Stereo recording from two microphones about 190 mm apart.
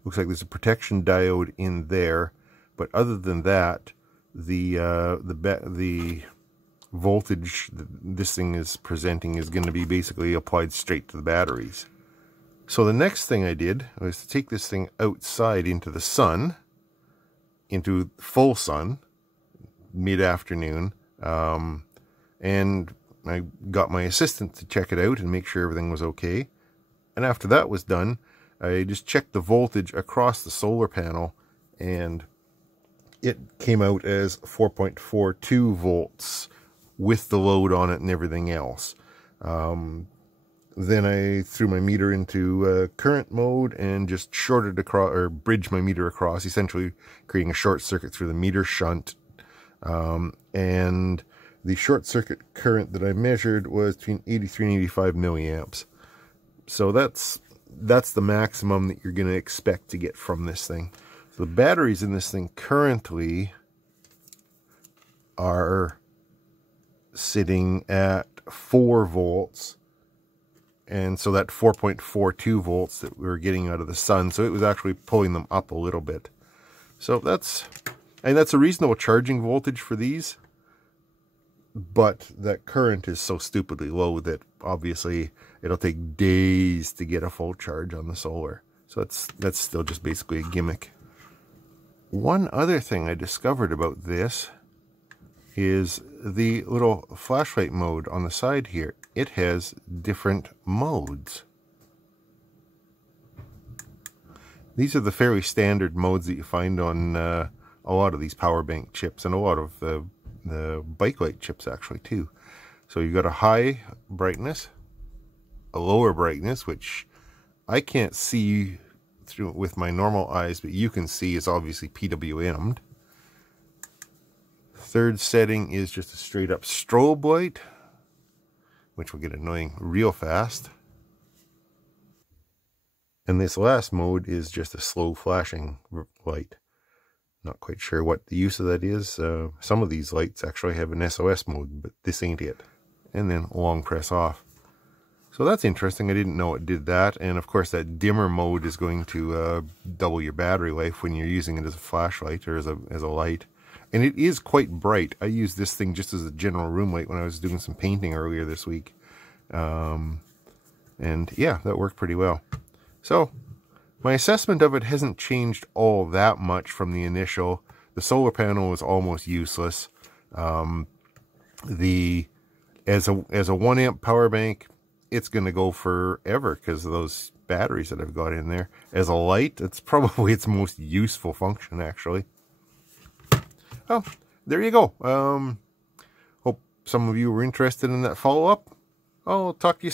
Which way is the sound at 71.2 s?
Centre (ahead or behind).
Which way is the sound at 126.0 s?
15° left (ahead or behind).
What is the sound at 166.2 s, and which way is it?
Speech, 5° right (ahead or behind).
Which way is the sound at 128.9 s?
Centre (ahead or behind).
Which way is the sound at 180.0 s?
5° right (ahead or behind).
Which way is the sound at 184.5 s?
Centre (ahead or behind).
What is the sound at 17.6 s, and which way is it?
Speech, centre (ahead or behind).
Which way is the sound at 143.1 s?
5° right (ahead or behind).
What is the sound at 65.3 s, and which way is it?
Speech, 5° right (ahead or behind).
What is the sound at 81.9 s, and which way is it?
Speech, 20° right (ahead or behind).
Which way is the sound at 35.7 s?
Centre (ahead or behind).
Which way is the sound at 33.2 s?
15° right (ahead or behind).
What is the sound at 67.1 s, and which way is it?
Speech, 5° right (ahead or behind).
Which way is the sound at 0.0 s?
15° right (ahead or behind).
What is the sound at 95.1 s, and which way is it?
Speech, 10° right (ahead or behind).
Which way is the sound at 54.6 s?
Centre (ahead or behind).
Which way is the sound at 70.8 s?
Centre (ahead or behind).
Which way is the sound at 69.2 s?
20° right (ahead or behind).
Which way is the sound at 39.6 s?
15° right (ahead or behind).